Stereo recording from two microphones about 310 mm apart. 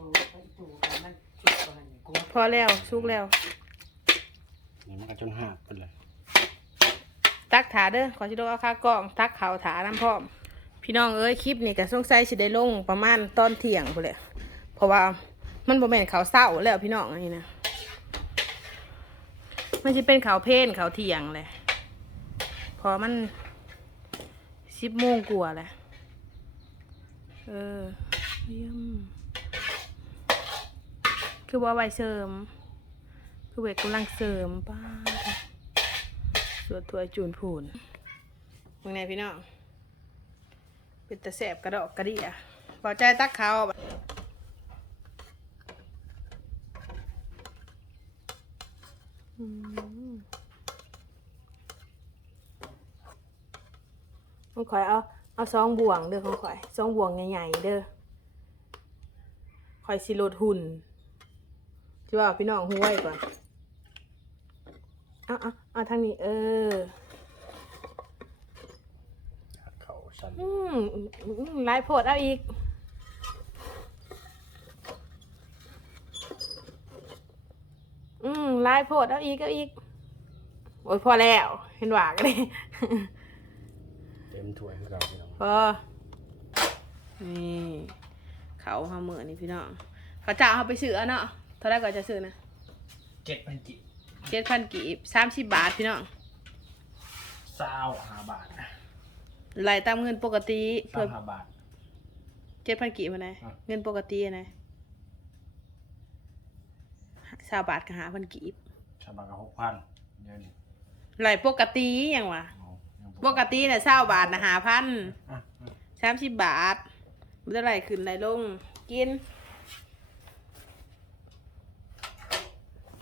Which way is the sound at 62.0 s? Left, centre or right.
Centre.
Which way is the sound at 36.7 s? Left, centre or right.
Centre.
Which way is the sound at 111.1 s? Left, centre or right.
Centre.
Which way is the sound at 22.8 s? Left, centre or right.
Centre.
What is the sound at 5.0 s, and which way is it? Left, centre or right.
Speech, right.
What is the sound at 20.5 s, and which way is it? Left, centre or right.
Speech, centre.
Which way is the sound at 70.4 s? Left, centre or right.
Centre.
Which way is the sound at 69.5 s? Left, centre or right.
Centre.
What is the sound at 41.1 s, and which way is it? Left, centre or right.
Speech, centre.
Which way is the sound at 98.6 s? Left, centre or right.
Centre.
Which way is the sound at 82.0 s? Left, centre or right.
Centre.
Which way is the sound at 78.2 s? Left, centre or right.
Centre.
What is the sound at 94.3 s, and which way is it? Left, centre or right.
A woman's voice, centre.